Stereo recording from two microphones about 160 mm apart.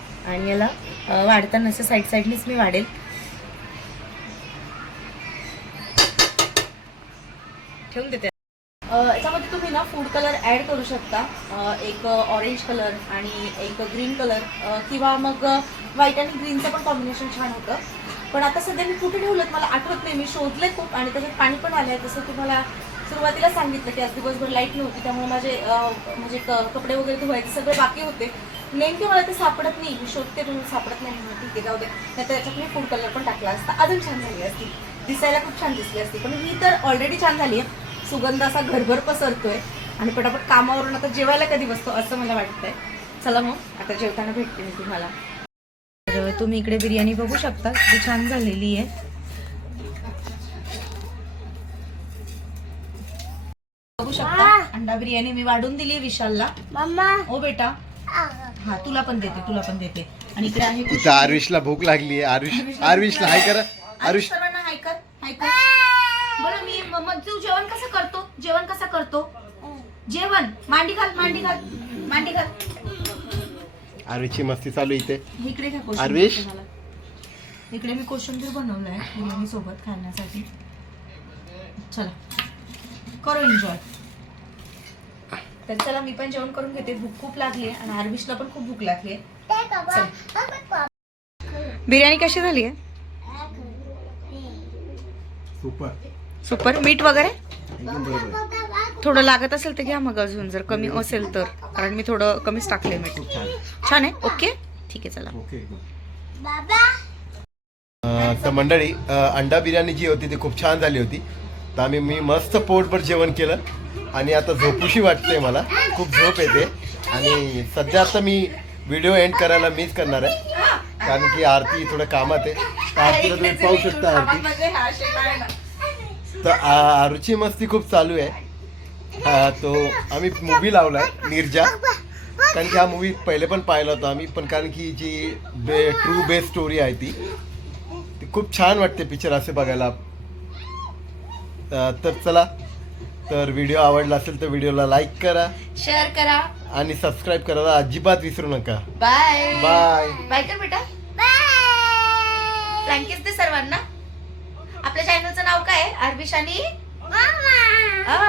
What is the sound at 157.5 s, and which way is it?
Speech, 30° left (ahead or behind).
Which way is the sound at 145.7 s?
35° left (ahead or behind).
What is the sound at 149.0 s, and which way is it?
Speech, 25° left (ahead or behind).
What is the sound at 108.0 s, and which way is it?
A woman's voice, centre (ahead or behind).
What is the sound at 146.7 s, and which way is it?
A man's voice, 10° right (ahead or behind).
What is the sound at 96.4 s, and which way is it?
A woman's voice, 5° left (ahead or behind).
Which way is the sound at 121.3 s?
Centre (ahead or behind).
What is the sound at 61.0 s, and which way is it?
A man's voice, centre (ahead or behind).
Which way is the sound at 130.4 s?
10° left (ahead or behind).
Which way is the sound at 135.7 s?
5° right (ahead or behind).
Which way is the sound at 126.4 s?
15° right (ahead or behind).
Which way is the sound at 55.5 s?
50° left (ahead or behind).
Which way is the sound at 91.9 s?
5° left (ahead or behind).